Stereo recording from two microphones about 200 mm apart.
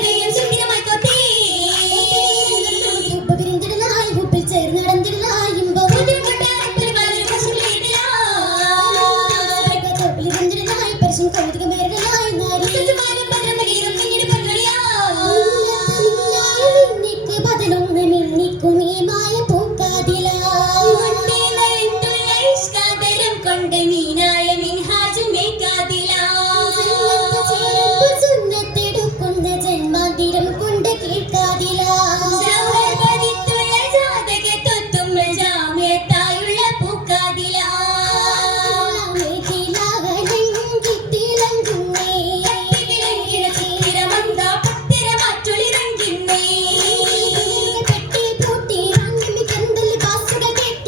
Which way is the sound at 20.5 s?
20° right (ahead or behind).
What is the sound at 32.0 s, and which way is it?
Child singing, 20° right (ahead or behind).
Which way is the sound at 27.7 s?
20° right (ahead or behind).